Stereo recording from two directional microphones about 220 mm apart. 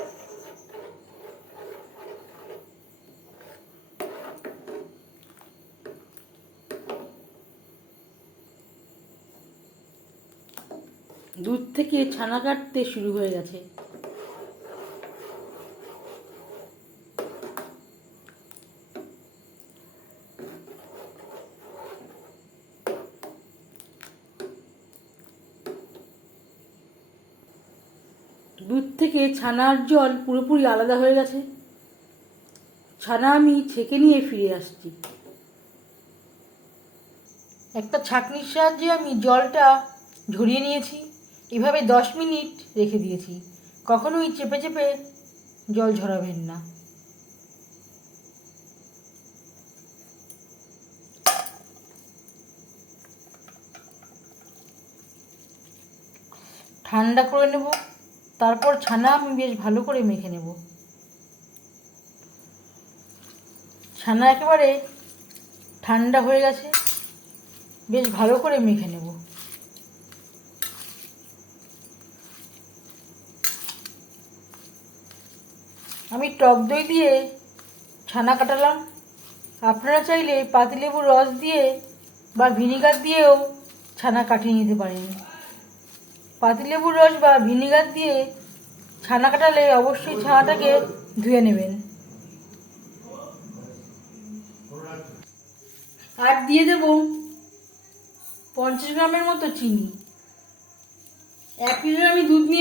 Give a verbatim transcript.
দুধ থেকে ছানা কাটতে শুরু হয়ে গেছে। দুধ থেকে ছানার জল পুরোপুরি আলাদা হয়ে গেছে। ছানা আমি ছেঁকে নিয়ে ফিরে আসছি। একটা ছাঁকনির সাহায্যে আমি জলটা ঝরিয়ে নিয়েছি। এভাবে দশ মিনিট রেখে দিয়েছি। কখনোই চেপে চেপে জল ঝরাবেন না। ঠান্ডা করে নেব, তারপর ছানা আমি বেশ ভালো করে মেখে নেব। ছানা একেবারে ঠান্ডা হয়ে গেছে, বেশ ভালো করে মেখে নেব। আমি টক দই দিয়ে ছানা কাটালাম। আপনারা চাইলে পাতিলেবুর রস দিয়ে বা ভিনিগার দিয়েও ছানা কাটিয়ে নিতে পারেন। পাতিলেবুর রস বা ভিনিগার দিয়ে ছানা কাটালে অবশ্যই ছানাটাকে ধুয়ে নেবেন। আর দিয়ে দেব পঞ্চাশ গ্রামের মতো চিনি। এক লিটার আমি দুধ নিয়ে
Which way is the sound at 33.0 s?
10° right (ahead or behind).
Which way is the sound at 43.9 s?
Centre (ahead or behind).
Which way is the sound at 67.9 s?
Centre (ahead or behind).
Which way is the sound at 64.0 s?
Centre (ahead or behind).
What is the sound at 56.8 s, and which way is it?
A woman's voice, centre (ahead or behind).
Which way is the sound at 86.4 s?
Centre (ahead or behind).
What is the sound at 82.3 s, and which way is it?
A woman's voice, centre (ahead or behind).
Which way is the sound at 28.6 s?
10° right (ahead or behind).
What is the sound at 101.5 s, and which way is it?
Cutlery, 25° left (ahead or behind).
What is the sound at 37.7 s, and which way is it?
A woman's voice, centre (ahead or behind).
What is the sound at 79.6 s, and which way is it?
A woman's voice, centre (ahead or behind).